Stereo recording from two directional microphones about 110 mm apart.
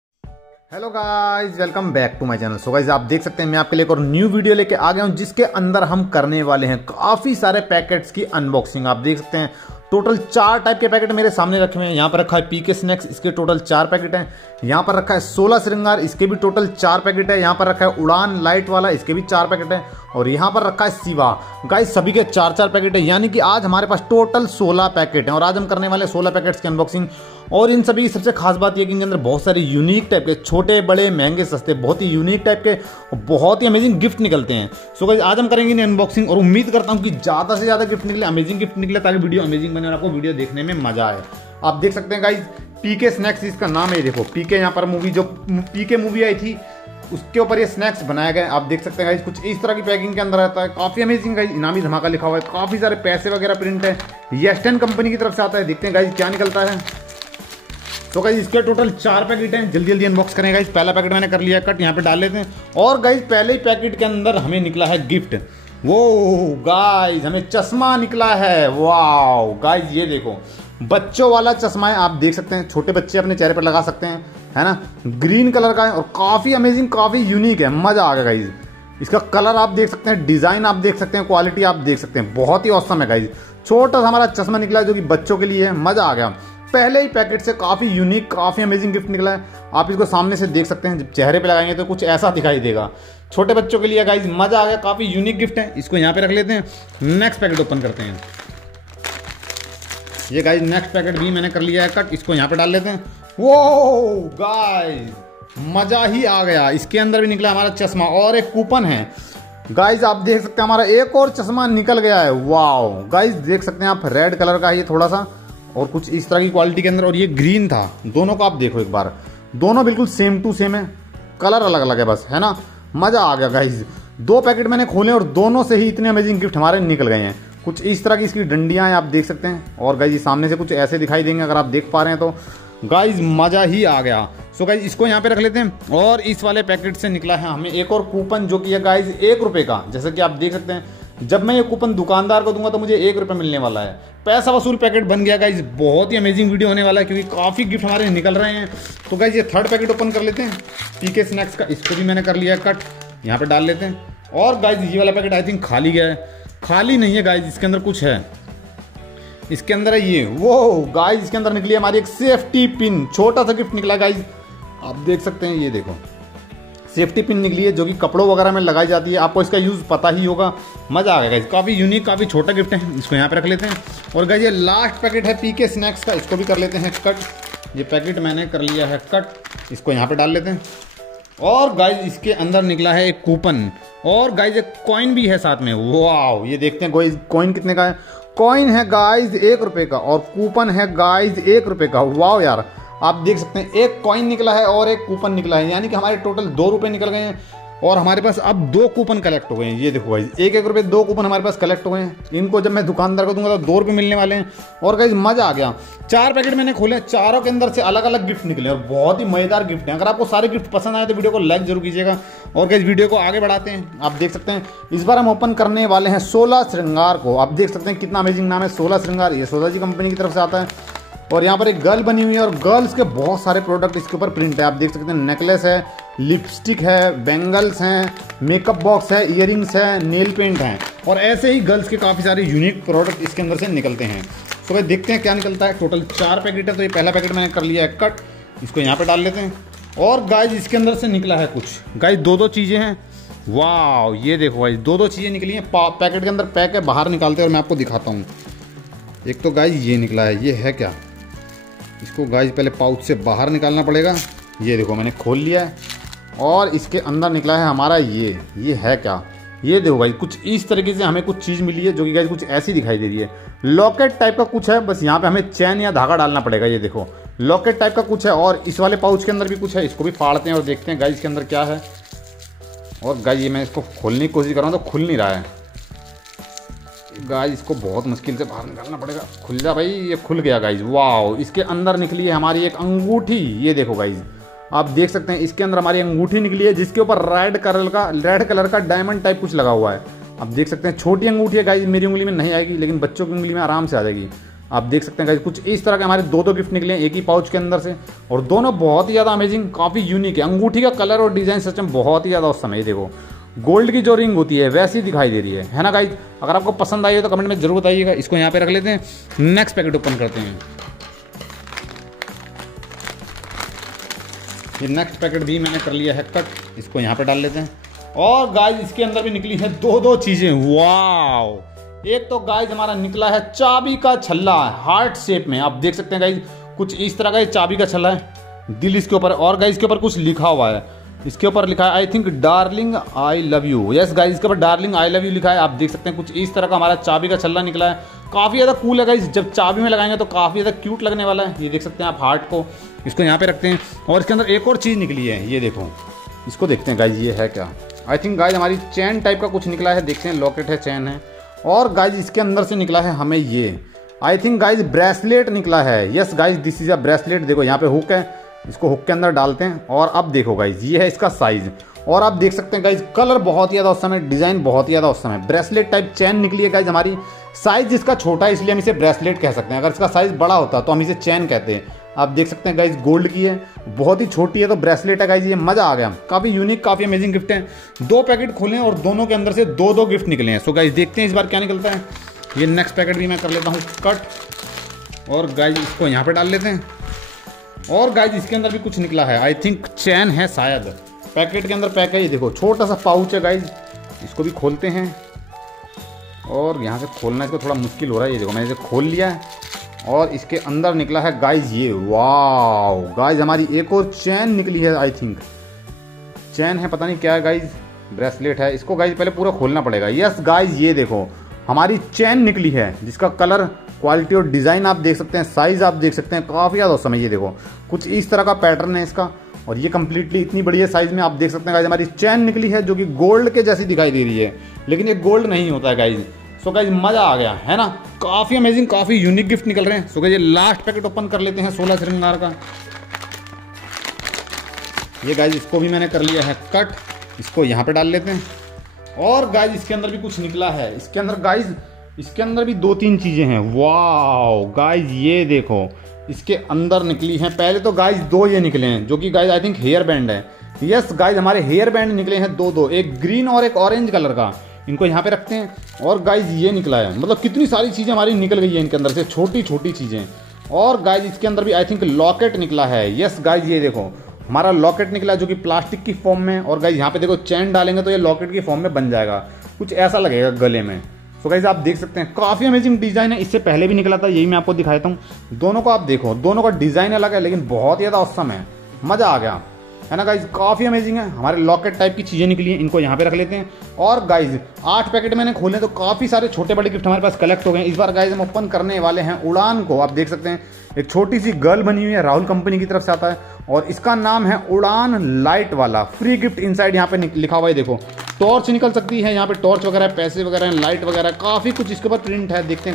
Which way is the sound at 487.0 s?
90° right.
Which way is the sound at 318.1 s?
90° left.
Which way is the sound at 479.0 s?
30° right (ahead or behind).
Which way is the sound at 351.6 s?
35° left (ahead or behind).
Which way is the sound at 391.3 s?
90° left.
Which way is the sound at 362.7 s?
50° left (ahead or behind).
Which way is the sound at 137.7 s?
50° left (ahead or behind).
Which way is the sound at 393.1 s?
20° left (ahead or behind).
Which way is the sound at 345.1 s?
90° left.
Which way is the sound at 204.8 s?
45° left (ahead or behind).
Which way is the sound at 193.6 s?
65° left (ahead or behind).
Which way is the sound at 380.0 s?
90° left.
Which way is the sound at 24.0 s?
30° left (ahead or behind).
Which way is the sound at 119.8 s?
30° left (ahead or behind).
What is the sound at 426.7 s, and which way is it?
Speech, 55° left (ahead or behind).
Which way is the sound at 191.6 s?
25° left (ahead or behind).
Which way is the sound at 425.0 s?
50° left (ahead or behind).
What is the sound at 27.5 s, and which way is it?
Speech, 60° left (ahead or behind).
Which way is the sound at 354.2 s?
30° left (ahead or behind).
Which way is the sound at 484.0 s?
30° right (ahead or behind).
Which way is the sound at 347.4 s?
25° left (ahead or behind).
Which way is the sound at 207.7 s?
80° left.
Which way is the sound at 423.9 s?
50° left (ahead or behind).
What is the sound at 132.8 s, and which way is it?
Speech, 70° left (ahead or behind).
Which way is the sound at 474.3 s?
85° right.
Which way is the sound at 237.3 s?
60° left (ahead or behind).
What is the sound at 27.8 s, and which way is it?
Speech, 40° left (ahead or behind).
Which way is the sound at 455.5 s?
40° right (ahead or behind).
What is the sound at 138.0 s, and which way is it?
Speech, 35° left (ahead or behind).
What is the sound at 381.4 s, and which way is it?
Speech, 70° left (ahead or behind).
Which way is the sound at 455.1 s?
60° right (ahead or behind).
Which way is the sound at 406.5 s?
30° left (ahead or behind).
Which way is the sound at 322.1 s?
65° left (ahead or behind).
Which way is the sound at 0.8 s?
25° left (ahead or behind).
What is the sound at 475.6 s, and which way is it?
A man's voice, 30° right (ahead or behind).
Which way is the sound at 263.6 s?
25° left (ahead or behind).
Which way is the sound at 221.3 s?
50° left (ahead or behind).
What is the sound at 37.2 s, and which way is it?
Speech, 30° left (ahead or behind).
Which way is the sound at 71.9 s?
35° left (ahead or behind).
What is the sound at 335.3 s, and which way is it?
A man's voice, 50° left (ahead or behind).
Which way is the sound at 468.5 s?
25° right (ahead or behind).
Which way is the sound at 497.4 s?
45° right (ahead or behind).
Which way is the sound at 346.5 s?
40° left (ahead or behind).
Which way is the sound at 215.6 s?
40° left (ahead or behind).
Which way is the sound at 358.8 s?
20° left (ahead or behind).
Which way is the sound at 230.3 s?
60° left (ahead or behind).